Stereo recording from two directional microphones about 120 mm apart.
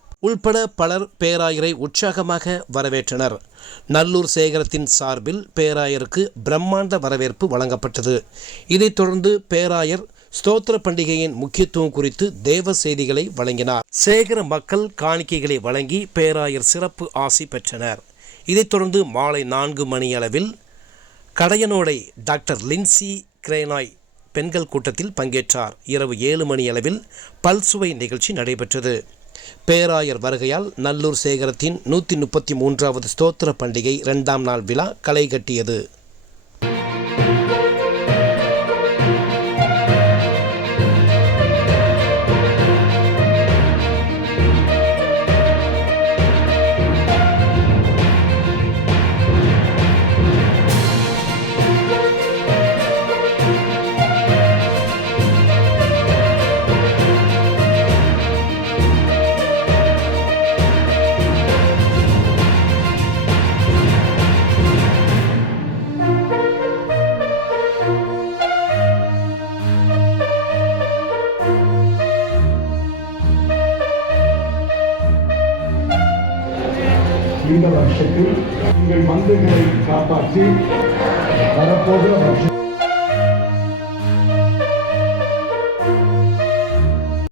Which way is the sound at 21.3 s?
30° right (ahead or behind).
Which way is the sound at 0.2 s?
35° right (ahead or behind).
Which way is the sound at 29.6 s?
35° right (ahead or behind).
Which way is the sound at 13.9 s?
30° right (ahead or behind).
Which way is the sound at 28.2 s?
25° right (ahead or behind).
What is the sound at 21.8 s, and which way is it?
Speech, 30° right (ahead or behind).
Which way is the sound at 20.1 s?
30° right (ahead or behind).